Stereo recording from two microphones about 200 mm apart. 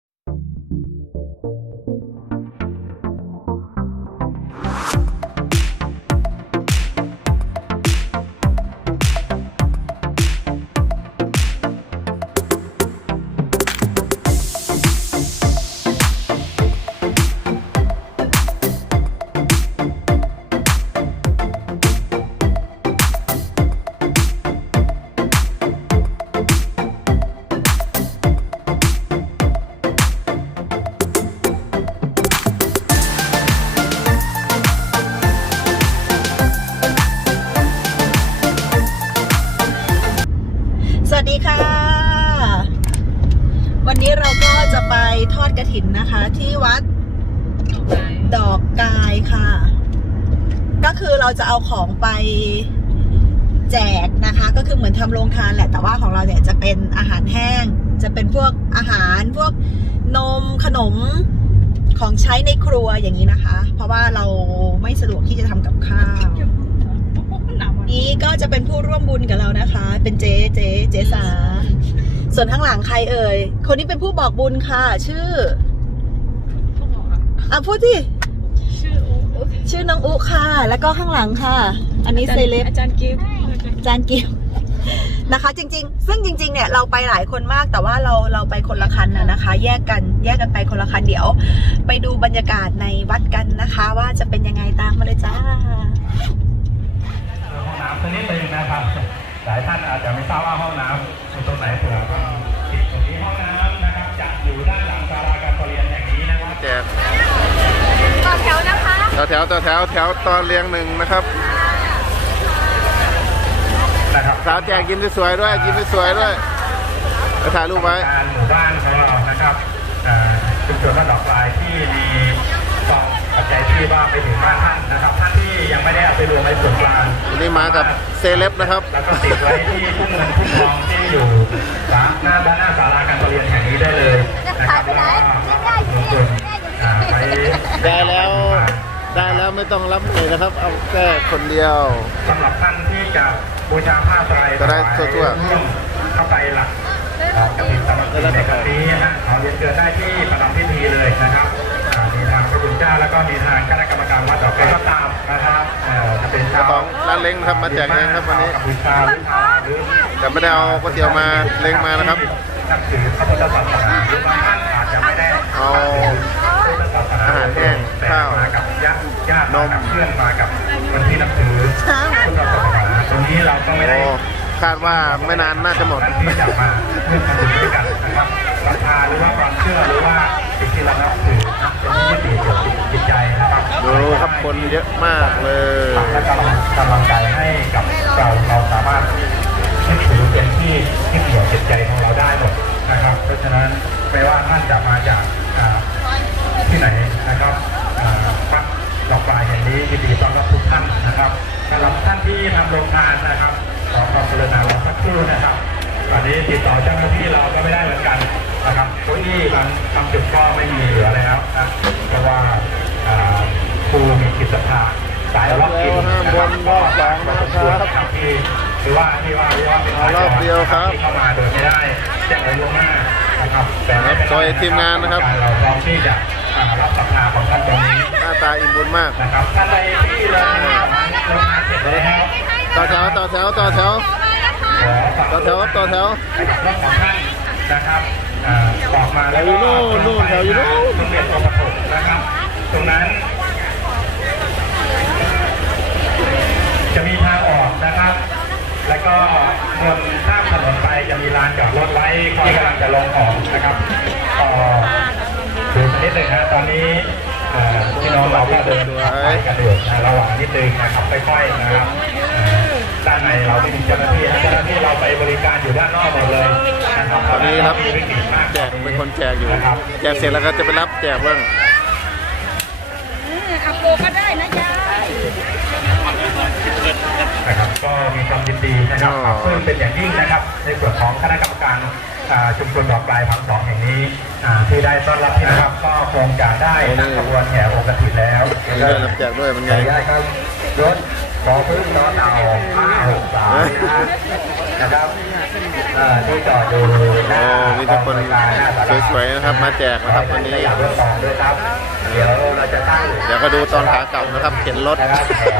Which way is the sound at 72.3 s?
15° right (ahead or behind).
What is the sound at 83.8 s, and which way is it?
A woman's voice, 20° right (ahead or behind).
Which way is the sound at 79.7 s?
20° right (ahead or behind).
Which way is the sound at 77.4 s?
20° right (ahead or behind).